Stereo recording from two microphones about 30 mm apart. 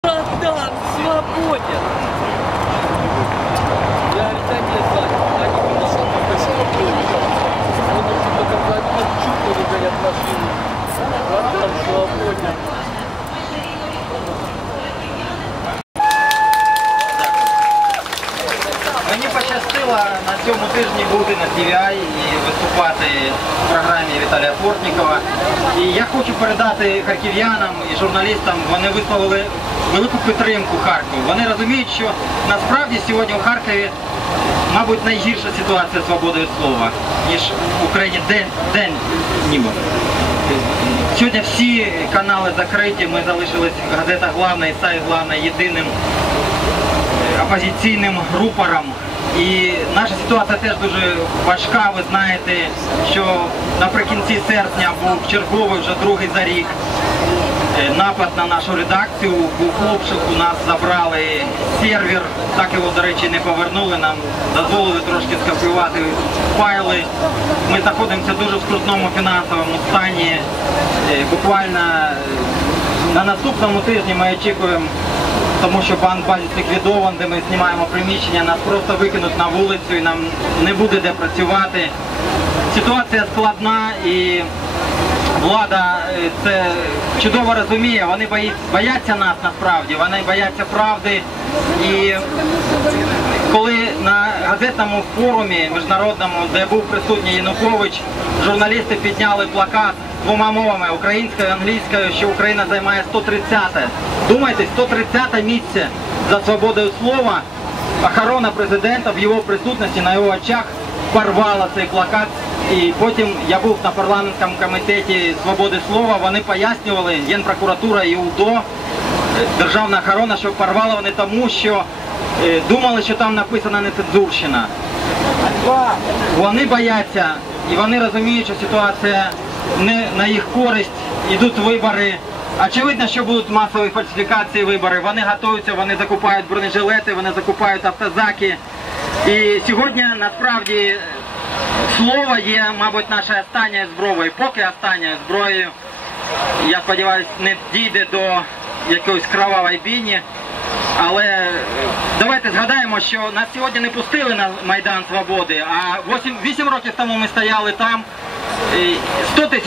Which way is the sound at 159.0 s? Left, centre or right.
Centre.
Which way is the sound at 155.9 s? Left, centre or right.
Left.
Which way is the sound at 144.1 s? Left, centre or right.
Left.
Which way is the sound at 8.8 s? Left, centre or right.
Centre.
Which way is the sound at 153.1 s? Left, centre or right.
Left.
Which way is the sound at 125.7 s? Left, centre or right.
Centre.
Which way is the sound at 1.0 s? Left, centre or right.
Centre.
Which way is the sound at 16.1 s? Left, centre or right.
Centre.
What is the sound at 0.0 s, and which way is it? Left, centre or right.
Basketball bounce, right.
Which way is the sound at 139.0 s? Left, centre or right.
Centre.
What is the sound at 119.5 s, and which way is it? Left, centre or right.
Speech, centre.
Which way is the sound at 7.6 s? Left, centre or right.
Right.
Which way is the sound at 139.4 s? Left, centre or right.
Left.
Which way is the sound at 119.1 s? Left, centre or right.
Centre.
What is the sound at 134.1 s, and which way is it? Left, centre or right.
Speech, left.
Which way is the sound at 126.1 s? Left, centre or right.
Centre.